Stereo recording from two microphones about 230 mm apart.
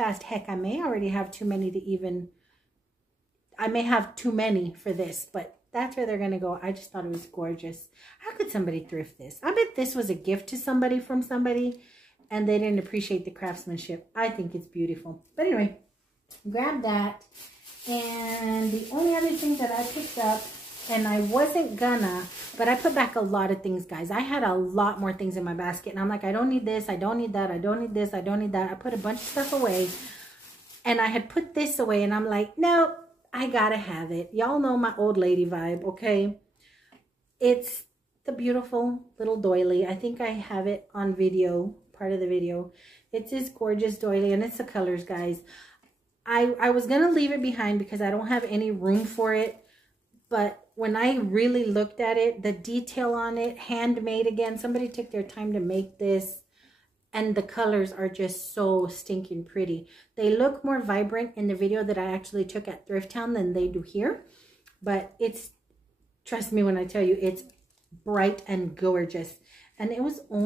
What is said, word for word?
fast. Heck, I may already have too many to even, I may have too many for this, but that's where they're going to go. I just thought it was gorgeous. How could somebody thrift this? I bet this was a gift to somebody from somebody and they didn't appreciate the craftsmanship. I think it's beautiful. But anyway, grab that. And the only other thing that I picked up, and I wasn't gonna, but I put back a lot of things, guys. I had a lot more things in my basket. And I'm like, I don't need this. I don't need that. I don't need this. I don't need that. I put a bunch of stuff away. And I had put this away. And I'm like, no, I gotta have it. Y'all know my old lady vibe, okay? It's the beautiful little doily. I think I have it on video, part of the video. It's this gorgeous doily, and it's the colors, guys. I, I was going to leave it behind because I don't have any room for it. But when I really looked at it, the detail on it, handmade again. Somebody took their time to make this. And the colors are just so stinking pretty. They look more vibrant in the video that I actually took at Thrift Town than they do here. But it's, trust me when I tell you, it's bright and gorgeous. And it was only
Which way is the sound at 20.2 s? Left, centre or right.
Centre.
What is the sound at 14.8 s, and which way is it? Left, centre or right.
Stir, centre.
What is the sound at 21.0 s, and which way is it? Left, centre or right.
Stir, centre.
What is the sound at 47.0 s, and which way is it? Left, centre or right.
A woman's voice, centre.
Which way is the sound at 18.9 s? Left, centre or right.
Centre.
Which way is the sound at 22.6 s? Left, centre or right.
Centre.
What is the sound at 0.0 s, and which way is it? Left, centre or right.
A woman's voice, centre.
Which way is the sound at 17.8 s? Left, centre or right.
Left.